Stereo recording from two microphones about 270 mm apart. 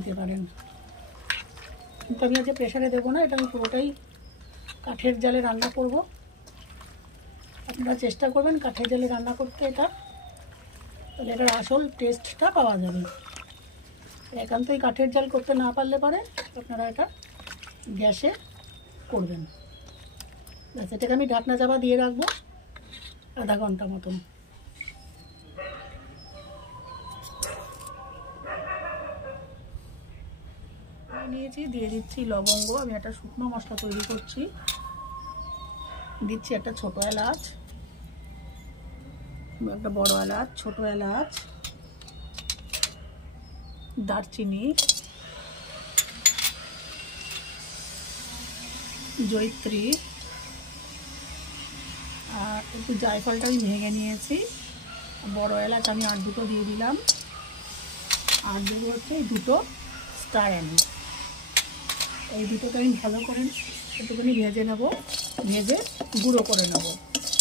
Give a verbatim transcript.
দিতে পারেন। কিন্তু আমি আজকে প্রেশারে দেবো না, এটা আমি পুরোটাই কাঠের জালে রান্না করব। আপনারা চেষ্টা করবেন কাঠের জালে রান্না করতে, এটা তাহলে এটার আসল টেস্টটা পাওয়া যাবে। একান্তই কাঠের জাল করতে না পারলে পারে আপনারা এটা গ্যাসে করবেন। ব্যাস, এটাকে আমি ঢাকনা চাপা দিয়ে রাখবো আধা ঘন্টা মতন। নিয়েছি, দিয়ে দিচ্ছি লবঙ্গ। আমি একটা শুকনো মশলা তৈরি করছি, দিচ্ছি একটা ছোট এলাচ, একটা বড় এলাচ, ছোট এলাচ, দারচিনি, জয়িত্রী, আর একটু জায়ফলটা আমি ভেঙে নিয়েছি। বড় এলাচ আমি আর দুটো দিয়ে দিলাম, আর দেবো হচ্ছে এই দুটো স্টার অ্যানিস। এই দুটোকে আমি ভালো করে একটুখানি ভেজে নেব, ভেজে গুঁড়ো করে নেব।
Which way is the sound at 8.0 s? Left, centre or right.
Right.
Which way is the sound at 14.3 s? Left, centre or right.
Right.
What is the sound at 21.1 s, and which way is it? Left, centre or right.
Speech, right.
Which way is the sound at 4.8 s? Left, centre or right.
Right.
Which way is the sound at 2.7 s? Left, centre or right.
Right.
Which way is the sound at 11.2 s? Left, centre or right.
Right.